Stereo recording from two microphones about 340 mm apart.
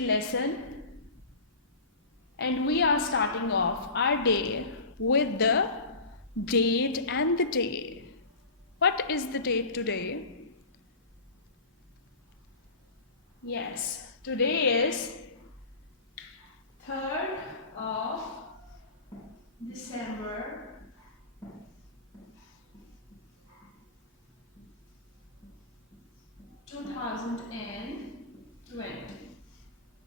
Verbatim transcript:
lesson, and we are starting off our day with the date and the day. What is the date today? Yes, today is third of December two thousand twenty.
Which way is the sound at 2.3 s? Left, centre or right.
Left.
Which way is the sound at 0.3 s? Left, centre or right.
Left.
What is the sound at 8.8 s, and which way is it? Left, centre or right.
A woman's voice, left.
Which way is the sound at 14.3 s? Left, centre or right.
Left.